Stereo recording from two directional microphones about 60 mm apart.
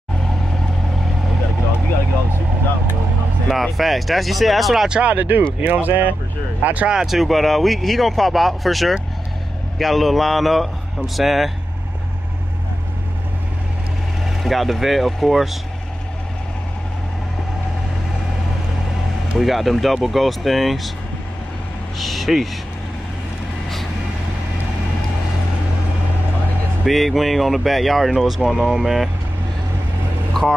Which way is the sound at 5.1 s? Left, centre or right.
Right.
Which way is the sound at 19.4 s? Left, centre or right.
Centre.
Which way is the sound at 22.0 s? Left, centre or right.
Centre.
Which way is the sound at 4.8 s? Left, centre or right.
Centre.